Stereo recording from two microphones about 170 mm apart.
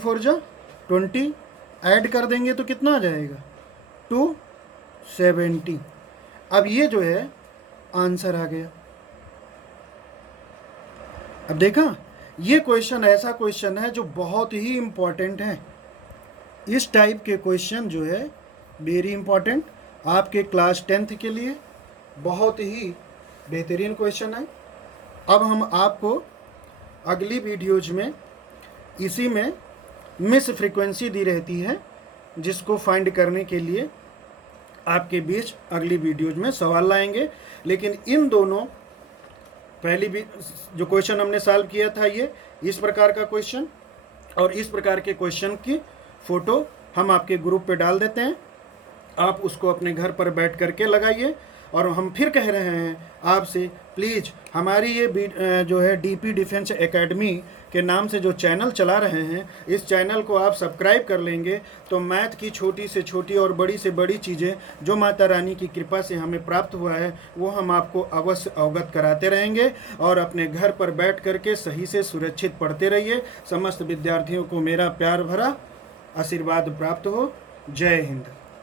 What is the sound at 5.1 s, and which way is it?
Speech, 35° left (ahead or behind).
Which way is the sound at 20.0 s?
40° left (ahead or behind).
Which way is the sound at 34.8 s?
30° left (ahead or behind).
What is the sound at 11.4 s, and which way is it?
Speech, 35° left (ahead or behind).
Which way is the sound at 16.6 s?
40° left (ahead or behind).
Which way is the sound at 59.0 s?
30° left (ahead or behind).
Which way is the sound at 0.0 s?
30° left (ahead or behind).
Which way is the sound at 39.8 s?
35° left (ahead or behind).